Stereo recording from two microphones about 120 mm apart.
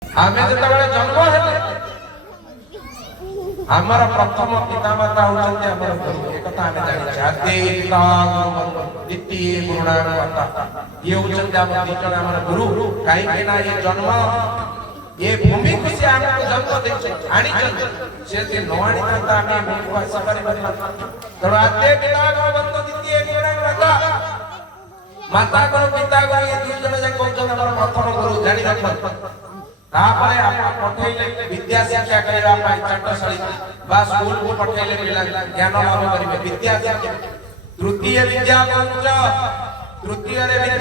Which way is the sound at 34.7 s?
40° left (ahead or behind).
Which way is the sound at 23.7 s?
45° left (ahead or behind).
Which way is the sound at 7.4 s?
40° left (ahead or behind).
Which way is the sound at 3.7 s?
40° left (ahead or behind).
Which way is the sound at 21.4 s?
40° left (ahead or behind).